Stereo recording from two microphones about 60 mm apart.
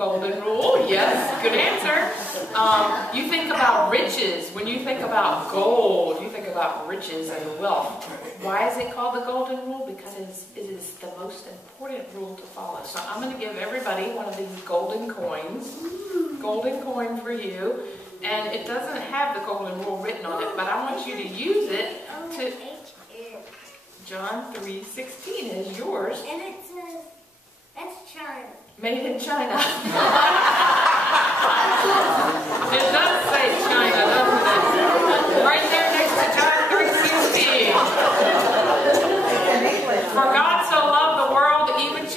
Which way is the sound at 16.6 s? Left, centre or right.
Centre.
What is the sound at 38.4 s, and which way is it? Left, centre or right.
Chatter, right.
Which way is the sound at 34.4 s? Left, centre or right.
Centre.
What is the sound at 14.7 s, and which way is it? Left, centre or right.
A woman's voice, left.